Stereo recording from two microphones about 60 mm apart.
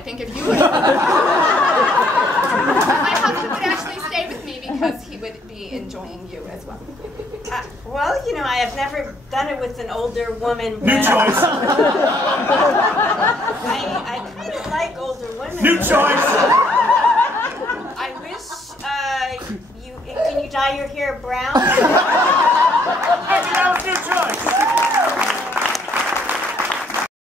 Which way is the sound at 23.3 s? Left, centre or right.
Right.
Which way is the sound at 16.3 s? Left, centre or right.
Right.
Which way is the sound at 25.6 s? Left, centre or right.
Right.